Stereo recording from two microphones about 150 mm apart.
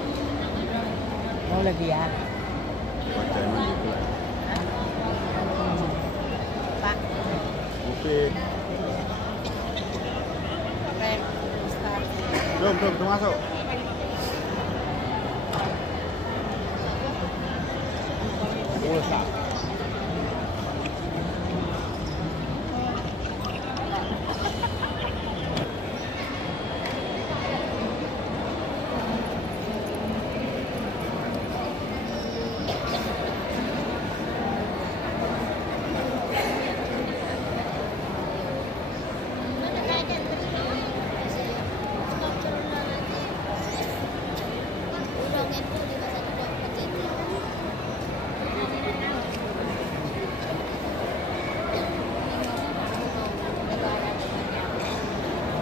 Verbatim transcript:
Mau lagi ya? Pak. Oke. Belum, belum, belum masuk. Pulsa.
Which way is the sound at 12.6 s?
30° left (ahead or behind).